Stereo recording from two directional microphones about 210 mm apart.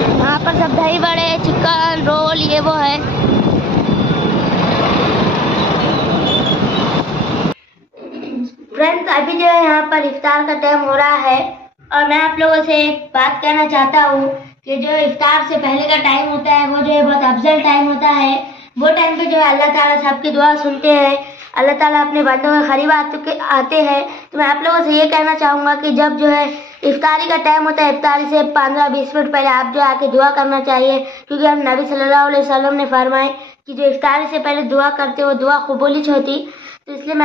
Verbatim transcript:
यहाँ पर सब दही बड़े, चिकन रोल ये वो है। फ्रेंड्स अभी जो है यहाँ पर इफ्तार का टाइम हो रहा है और मैं आप लोगों से एक बात कहना चाहता हूँ कि जो इफ्तार से पहले का टाइम होता है वो जो है बहुत अफजल टाइम होता है। वो टाइम पे जो है अल्लाह ताला सबकी दुआ सुनते हैं, अल्लाह ताला अपने बंदों के करीब आते हैं। तो मैं आप लोगों से ये कहना चाहूँगा कि जब जो है इफ्तारी का टाइम होता है, इफ्तारी से पंद्रह बीस मिनट पहले आप जो आके दुआ करना चाहिए, क्योंकि हम नबी सल्लल्लाहु अलैहि वसल्लम ने फरमाए कि जो इफ्तारी से पहले दुआ करते हो दुआ कबूल होती। तो इसलिए मैं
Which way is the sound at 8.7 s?
10° right (ahead or behind).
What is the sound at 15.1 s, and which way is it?
A woman's voice, 25° left (ahead or behind).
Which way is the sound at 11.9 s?
Centre (ahead or behind).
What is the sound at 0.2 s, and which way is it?
Vehicle, 10° right (ahead or behind).